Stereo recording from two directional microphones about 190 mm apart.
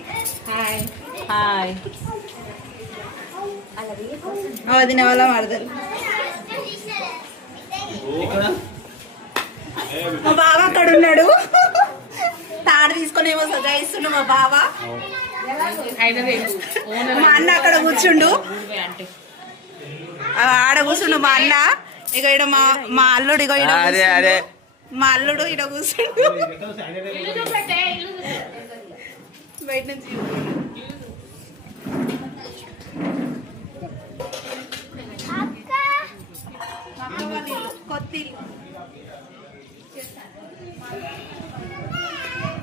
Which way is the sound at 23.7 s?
5° left (ahead or behind).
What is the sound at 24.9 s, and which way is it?
A woman's voice, 30° right (ahead or behind).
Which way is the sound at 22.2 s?
40° right (ahead or behind).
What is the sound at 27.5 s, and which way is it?
A woman's voice, 40° right (ahead or behind).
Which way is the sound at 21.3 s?
20° right (ahead or behind).